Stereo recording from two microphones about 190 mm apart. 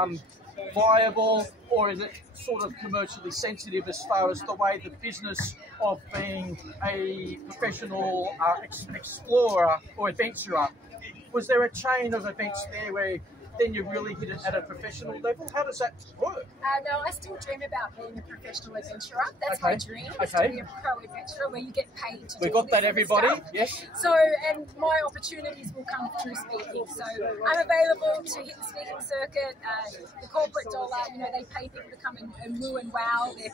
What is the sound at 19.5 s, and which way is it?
Speech, 20° right (ahead or behind).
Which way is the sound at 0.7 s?
25° right (ahead or behind).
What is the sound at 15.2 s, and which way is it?
Speech, 15° right (ahead or behind).